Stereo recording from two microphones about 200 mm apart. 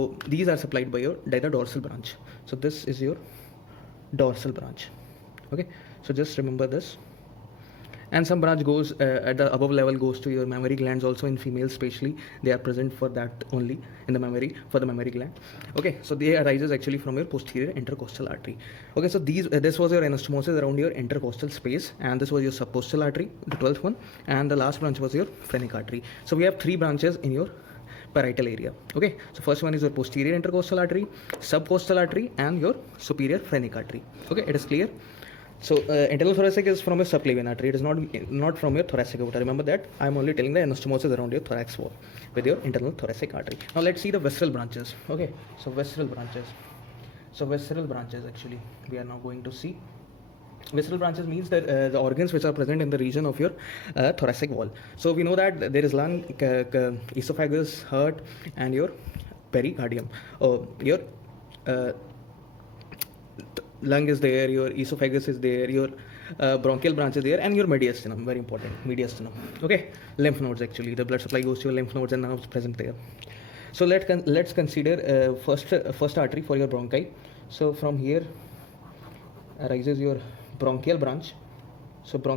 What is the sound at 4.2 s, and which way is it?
Speech, 60° left (ahead or behind).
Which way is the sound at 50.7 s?
65° left (ahead or behind).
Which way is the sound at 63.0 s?
45° left (ahead or behind).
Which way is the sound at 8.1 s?
60° left (ahead or behind).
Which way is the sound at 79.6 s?
65° left (ahead or behind).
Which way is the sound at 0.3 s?
50° left (ahead or behind).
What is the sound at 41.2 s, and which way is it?
Speech, 50° left (ahead or behind).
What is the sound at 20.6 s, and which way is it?
Speech, 55° left (ahead or behind).